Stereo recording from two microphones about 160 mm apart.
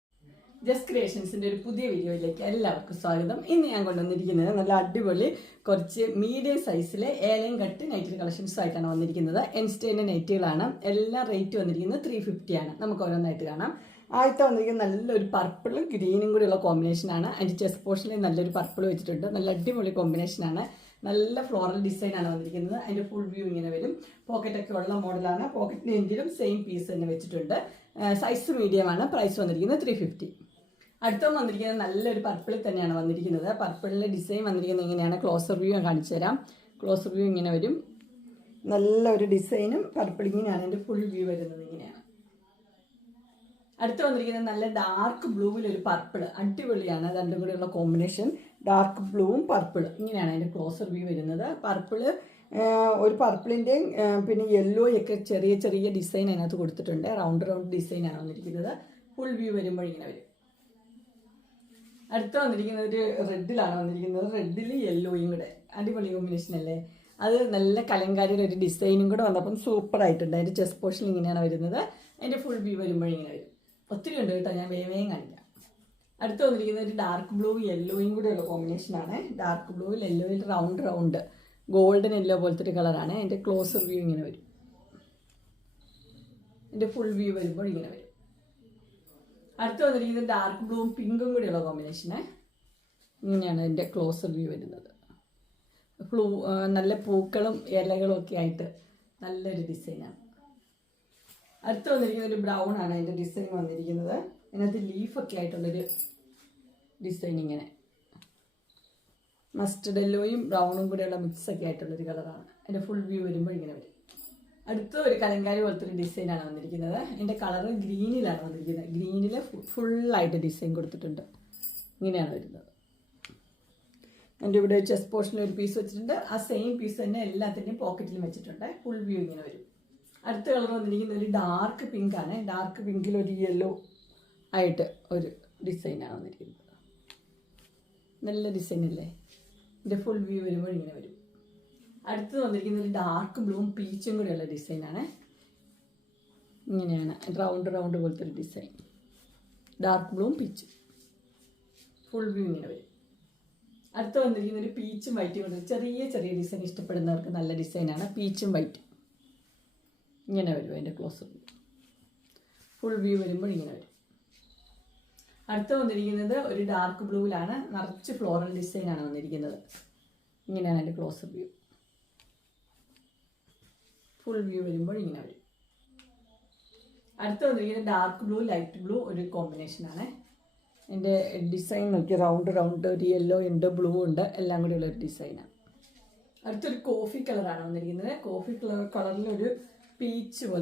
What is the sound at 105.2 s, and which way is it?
Speech, 20° left (ahead or behind).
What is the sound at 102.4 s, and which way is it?
A woman's voice, 20° left (ahead or behind).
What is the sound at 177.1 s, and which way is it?
Speech, 20° left (ahead or behind).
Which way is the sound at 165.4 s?
20° left (ahead or behind).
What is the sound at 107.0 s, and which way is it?
Speech, 25° left (ahead or behind).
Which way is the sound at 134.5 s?
25° left (ahead or behind).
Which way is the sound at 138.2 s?
25° left (ahead or behind).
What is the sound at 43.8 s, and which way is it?
Speech, 20° left (ahead or behind).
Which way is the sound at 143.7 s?
20° left (ahead or behind).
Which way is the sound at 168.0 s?
25° left (ahead or behind).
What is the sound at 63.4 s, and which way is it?
Speech, 15° left (ahead or behind).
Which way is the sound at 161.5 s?
5° left (ahead or behind).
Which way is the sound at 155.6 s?
20° left (ahead or behind).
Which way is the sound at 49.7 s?
25° left (ahead or behind).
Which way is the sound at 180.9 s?
25° left (ahead or behind).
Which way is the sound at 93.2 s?
25° left (ahead or behind).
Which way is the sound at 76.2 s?
20° left (ahead or behind).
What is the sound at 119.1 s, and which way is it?
Speech, 25° left (ahead or behind).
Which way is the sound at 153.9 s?
20° left (ahead or behind).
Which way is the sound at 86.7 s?
25° left (ahead or behind).